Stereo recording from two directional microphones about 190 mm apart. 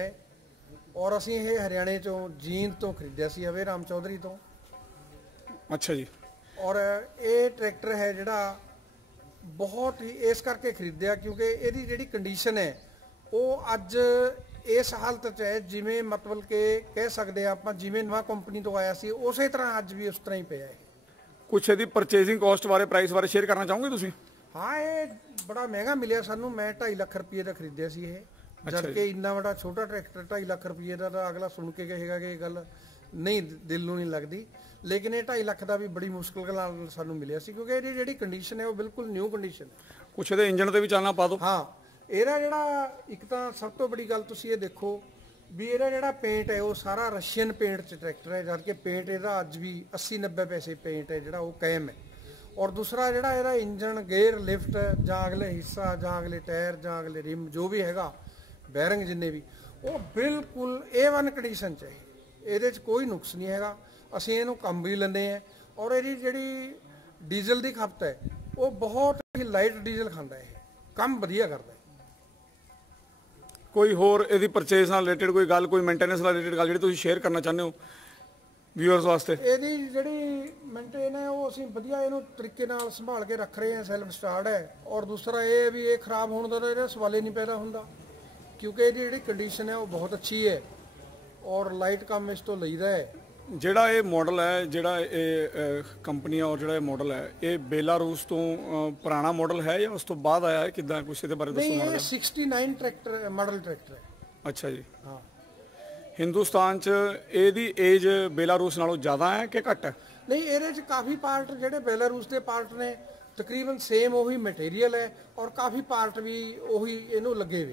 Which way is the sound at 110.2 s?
20° right (ahead or behind).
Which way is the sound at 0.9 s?
20° right (ahead or behind).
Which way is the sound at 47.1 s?
20° right (ahead or behind).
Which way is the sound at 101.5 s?
20° right (ahead or behind).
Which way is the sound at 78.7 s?
Centre (ahead or behind).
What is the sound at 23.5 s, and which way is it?
A man's voice, 5° right (ahead or behind).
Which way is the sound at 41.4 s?
20° right (ahead or behind).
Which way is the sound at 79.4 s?
20° right (ahead or behind).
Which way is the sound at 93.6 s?
Centre (ahead or behind).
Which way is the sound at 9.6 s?
20° right (ahead or behind).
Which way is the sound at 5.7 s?
Centre (ahead or behind).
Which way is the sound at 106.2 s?
Centre (ahead or behind).